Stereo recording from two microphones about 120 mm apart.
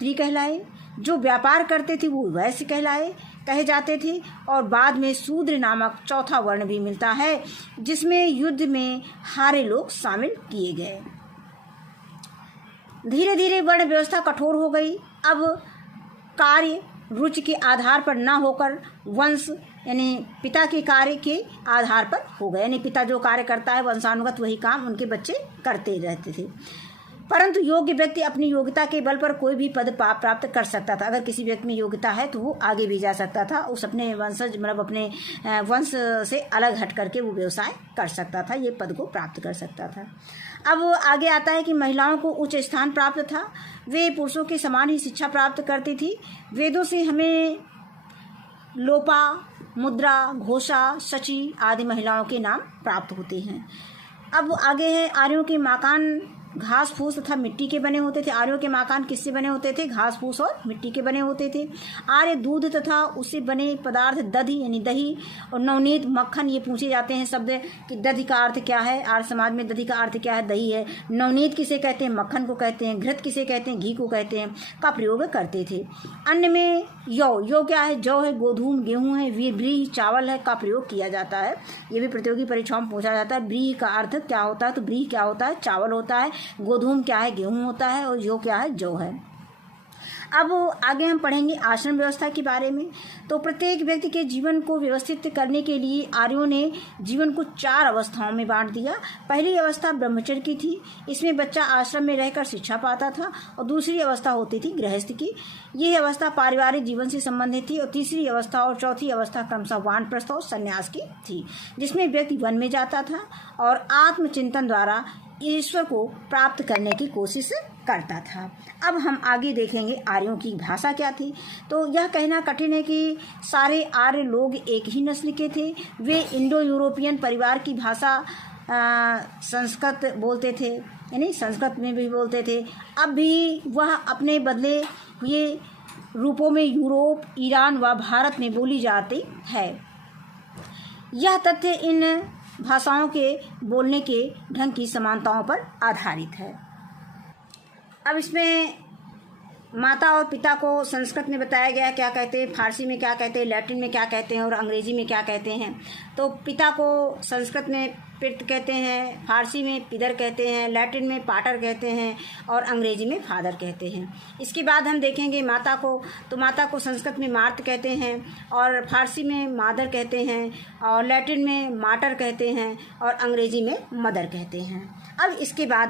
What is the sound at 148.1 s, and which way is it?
A woman's voice, 30° right (ahead or behind).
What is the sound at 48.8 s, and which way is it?
A woman's voice, 65° right (ahead or behind).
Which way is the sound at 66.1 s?
45° right (ahead or behind).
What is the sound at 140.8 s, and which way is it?
Speech, 40° right (ahead or behind).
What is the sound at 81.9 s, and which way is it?
A woman's voice, 30° right (ahead or behind).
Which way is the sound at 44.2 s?
45° right (ahead or behind).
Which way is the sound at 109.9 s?
40° right (ahead or behind).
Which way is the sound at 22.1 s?
40° right (ahead or behind).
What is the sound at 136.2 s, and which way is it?
Speech, 55° right (ahead or behind).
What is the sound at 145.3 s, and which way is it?
A woman's voice, 25° right (ahead or behind).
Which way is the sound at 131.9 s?
45° right (ahead or behind).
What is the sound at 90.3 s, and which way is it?
A woman's voice, 20° right (ahead or behind).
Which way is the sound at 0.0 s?
40° right (ahead or behind).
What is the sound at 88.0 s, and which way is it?
A woman's voice, 45° right (ahead or behind).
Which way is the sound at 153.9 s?
40° right (ahead or behind).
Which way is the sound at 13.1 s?
35° right (ahead or behind).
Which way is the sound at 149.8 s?
35° right (ahead or behind).